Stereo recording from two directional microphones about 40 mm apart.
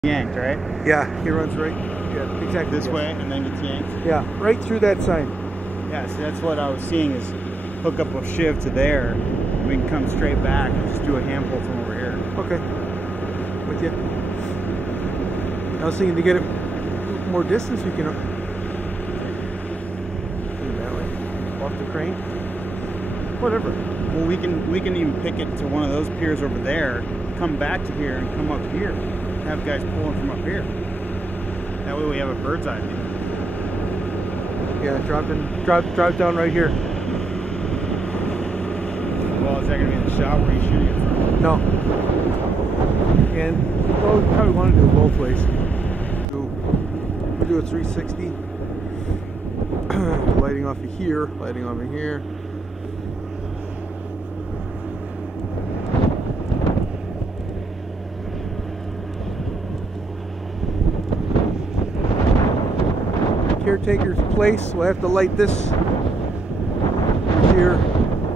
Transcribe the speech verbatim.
Yanked, right? Yeah, he runs right, yeah, exactly. This yeah. way, and then gets yanked? Yeah, right through that sign. Yeah, so that's what I was seeing is hook up a shiv to there, and we can come straight back and just do a hand pull from over here. Okay, with you. I was thinking to get it more distance, we can that way, off the crane, whatever. Well, we can we can even pick it to one of those piers over there, come back to here, and come up here. Have guys pulling from up here. That way we have a bird's eye view. Yeah, drop in, drop, drop down right here. Well, is that gonna be in the shot where you shooting it from? No. And well, we probably want to do it both ways. Do we do a three sixty, lighting off of here, lighting off of here. Caretaker's place, we'll have to light this here.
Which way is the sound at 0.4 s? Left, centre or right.
Centre.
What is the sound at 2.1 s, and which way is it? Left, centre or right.
Speech, left.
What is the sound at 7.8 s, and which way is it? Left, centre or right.
Speech, left.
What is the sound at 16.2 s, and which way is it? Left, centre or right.
Speech, centre.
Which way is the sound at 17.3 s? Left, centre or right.
Left.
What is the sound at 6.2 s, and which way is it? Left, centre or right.
Speech, left.